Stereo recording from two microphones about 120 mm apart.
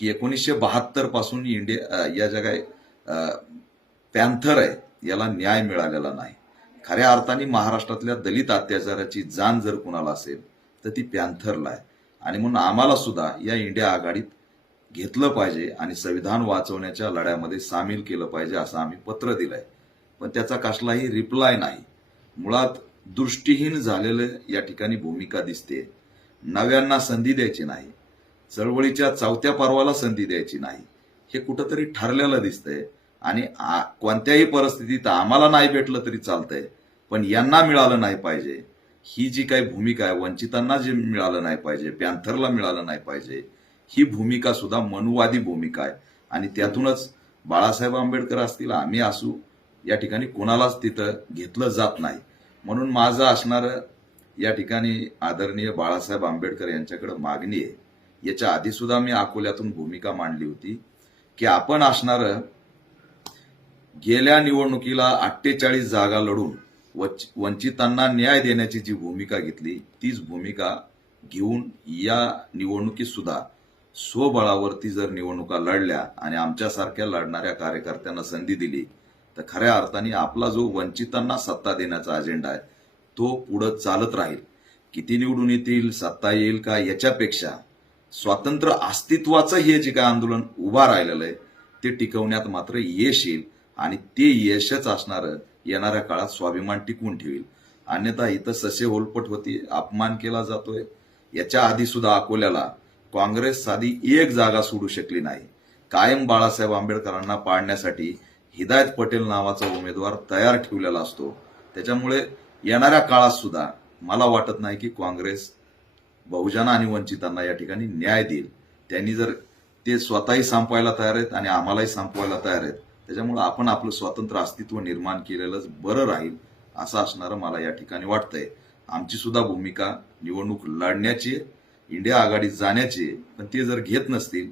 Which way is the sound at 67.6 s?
Centre (ahead or behind).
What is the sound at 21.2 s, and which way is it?
Speech, 5° right (ahead or behind).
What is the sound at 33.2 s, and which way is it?
A man's voice, centre (ahead or behind).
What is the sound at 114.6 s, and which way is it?
Speech, centre (ahead or behind).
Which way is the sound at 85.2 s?
5° right (ahead or behind).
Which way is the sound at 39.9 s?
40° right (ahead or behind).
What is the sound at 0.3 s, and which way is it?
Speech, 5° right (ahead or behind).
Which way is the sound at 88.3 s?
5° right (ahead or behind).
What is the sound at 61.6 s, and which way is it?
A man's voice, centre (ahead or behind).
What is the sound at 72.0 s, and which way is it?
Speech, 5° right (ahead or behind).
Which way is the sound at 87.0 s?
5° right (ahead or behind).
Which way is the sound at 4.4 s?
Centre (ahead or behind).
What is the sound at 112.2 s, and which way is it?
A man's voice, 5° right (ahead or behind).